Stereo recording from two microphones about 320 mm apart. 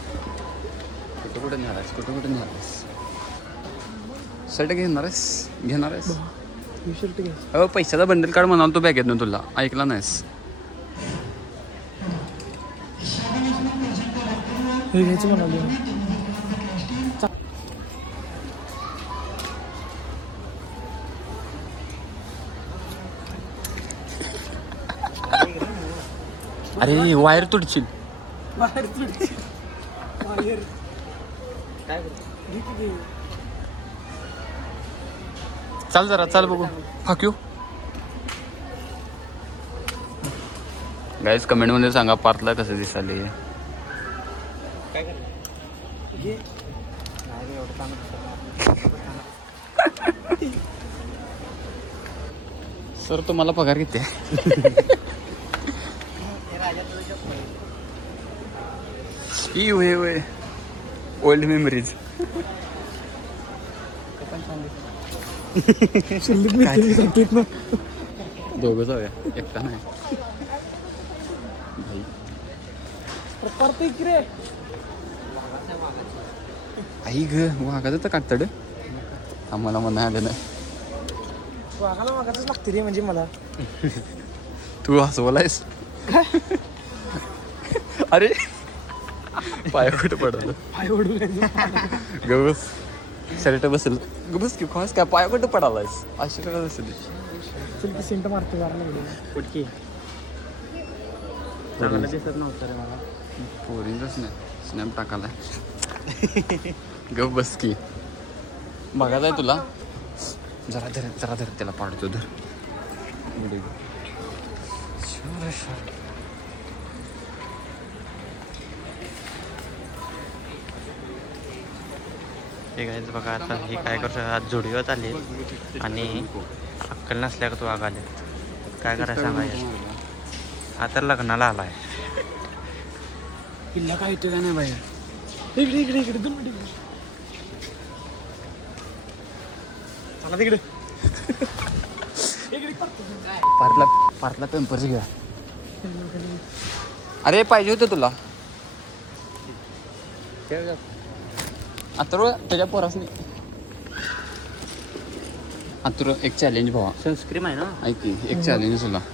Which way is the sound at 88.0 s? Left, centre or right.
Centre.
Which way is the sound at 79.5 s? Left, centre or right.
Centre.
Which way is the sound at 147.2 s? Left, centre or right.
Centre.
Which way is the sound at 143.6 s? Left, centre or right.
Centre.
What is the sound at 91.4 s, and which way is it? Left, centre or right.
A man's voice, left.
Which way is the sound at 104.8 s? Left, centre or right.
Centre.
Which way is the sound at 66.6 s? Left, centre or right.
Centre.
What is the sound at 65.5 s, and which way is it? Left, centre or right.
Speech, right.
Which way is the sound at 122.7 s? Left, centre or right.
Centre.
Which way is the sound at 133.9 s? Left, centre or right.
Centre.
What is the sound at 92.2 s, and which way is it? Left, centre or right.
Speech, centre.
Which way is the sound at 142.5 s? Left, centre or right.
Left.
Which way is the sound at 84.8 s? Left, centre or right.
Centre.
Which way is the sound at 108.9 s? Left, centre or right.
Centre.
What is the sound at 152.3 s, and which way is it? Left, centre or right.
Speech, centre.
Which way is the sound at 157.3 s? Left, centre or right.
Centre.